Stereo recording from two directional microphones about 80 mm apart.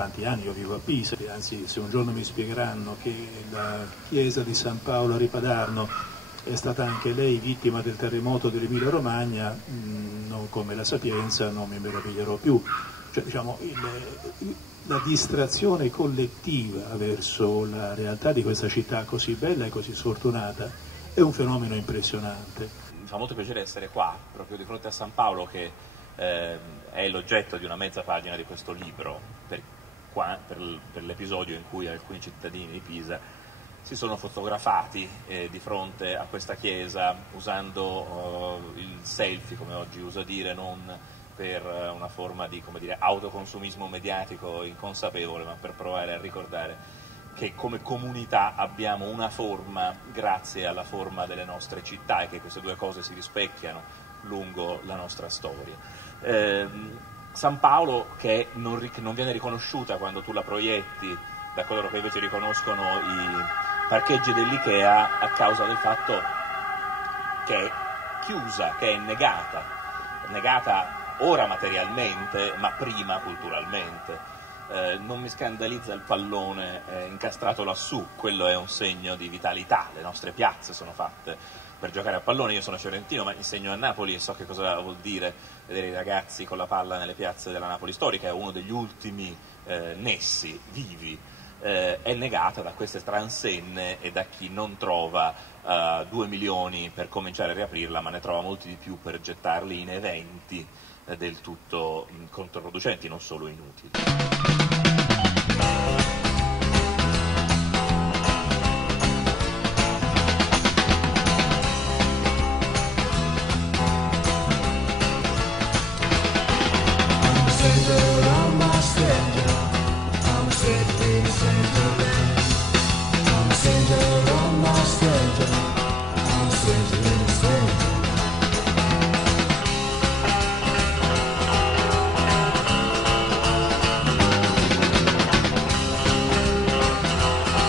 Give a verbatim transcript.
tanti anni, io vivo a Pisa, anzi se un giorno mi spiegheranno che la chiesa di San Paolo a Ripadarno è stata anche lei vittima del terremoto dell'Emilia Romagna, non come la Sapienza, non mi meraviglierò più. Cioè, diciamo, il, la distrazione collettiva verso la realtà di questa città così bella e così sfortunata è un fenomeno impressionante. Mi fa molto piacere essere qua, proprio di fronte a San Paolo, che eh, è l'oggetto di una mezza pagina di questo libro, per, per, per l'episodio in cui alcuni cittadini di Pisa si sono fotografati eh, di fronte a questa chiesa usando uh, il selfie, come oggi uso dire, non per uh, una forma di, come dire, autoconsumismo mediatico inconsapevole, ma per provare a ricordare che come comunità abbiamo una forma grazie alla forma delle nostre città e che queste due cose si rispecchiano lungo la nostra storia. Eh, San Paolo, che non, non viene riconosciuta quando tu la proietti da coloro che invece riconoscono i parcheggi dell'Ikea a causa del fatto che è chiusa, che è negata, negata ora materialmente, ma prima culturalmente. Eh, non mi scandalizza il pallone eh, incastrato lassù, quello è un segno di vitalità, le nostre piazze sono fatte per giocare a pallone. Io sono fiorentino ma insegno a Napoli e so che cosa vuol dire vedere i ragazzi con la palla nelle piazze della Napoli storica, è uno degli ultimi eh, nessi vivi. Eh, è negata da queste transenne e da chi non trova uh, due milioni per cominciare a riaprirla, ma ne trova molti di più per gettarli in eventi eh, del tutto mh, controproducenti, non solo inutili.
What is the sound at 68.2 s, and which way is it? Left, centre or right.
Speech, right.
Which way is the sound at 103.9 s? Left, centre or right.
Centre.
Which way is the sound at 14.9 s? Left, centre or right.
Left.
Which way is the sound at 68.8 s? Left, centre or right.
Right.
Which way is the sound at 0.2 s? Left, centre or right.
Left.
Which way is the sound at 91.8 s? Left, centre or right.
Right.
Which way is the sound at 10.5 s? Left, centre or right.
Left.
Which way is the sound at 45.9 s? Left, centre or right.
Right.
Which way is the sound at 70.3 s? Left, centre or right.
Right.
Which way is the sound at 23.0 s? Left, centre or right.
Right.